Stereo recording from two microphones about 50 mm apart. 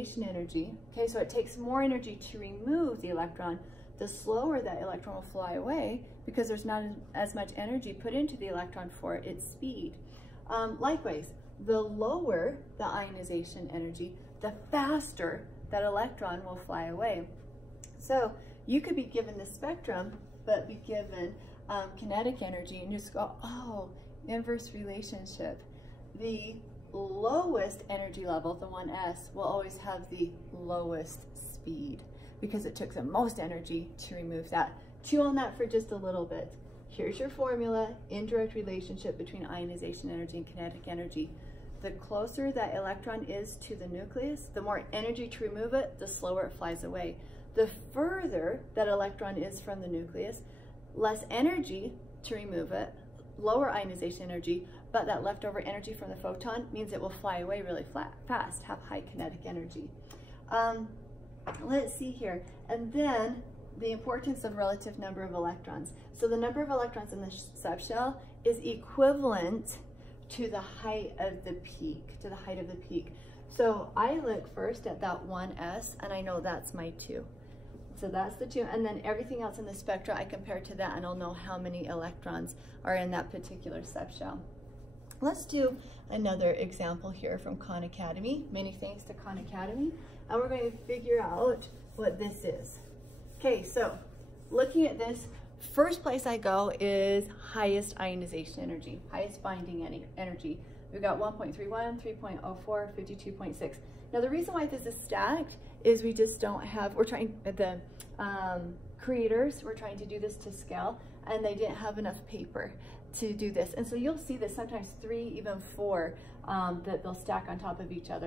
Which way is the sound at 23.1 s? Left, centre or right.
Left.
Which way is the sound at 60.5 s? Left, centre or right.
Left.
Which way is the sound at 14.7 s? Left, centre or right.
Left.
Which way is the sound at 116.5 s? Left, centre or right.
Right.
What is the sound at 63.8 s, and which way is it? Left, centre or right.
A woman's voice, left.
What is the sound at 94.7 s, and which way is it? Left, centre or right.
A woman's voice, left.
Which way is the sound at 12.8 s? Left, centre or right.
Left.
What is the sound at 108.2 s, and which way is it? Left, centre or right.
A woman's voice, centre.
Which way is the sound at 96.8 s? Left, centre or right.
Right.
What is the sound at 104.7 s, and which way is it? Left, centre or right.
A woman's voice, right.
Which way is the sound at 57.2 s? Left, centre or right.
Left.